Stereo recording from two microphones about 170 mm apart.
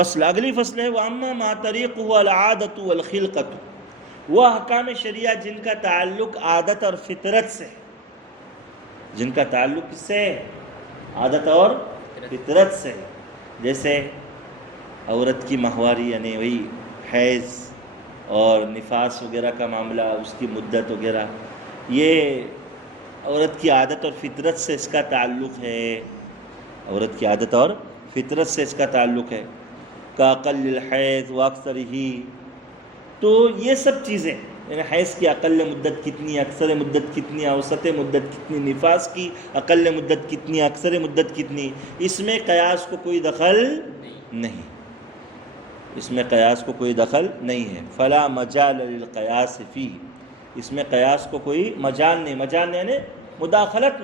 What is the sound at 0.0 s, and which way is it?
A man's voice, 45° right (ahead or behind).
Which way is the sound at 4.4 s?
35° right (ahead or behind).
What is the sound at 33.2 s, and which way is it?
A man's voice, 35° right (ahead or behind).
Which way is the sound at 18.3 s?
40° right (ahead or behind).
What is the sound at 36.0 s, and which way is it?
A man's voice, 40° right (ahead or behind).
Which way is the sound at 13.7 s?
50° right (ahead or behind).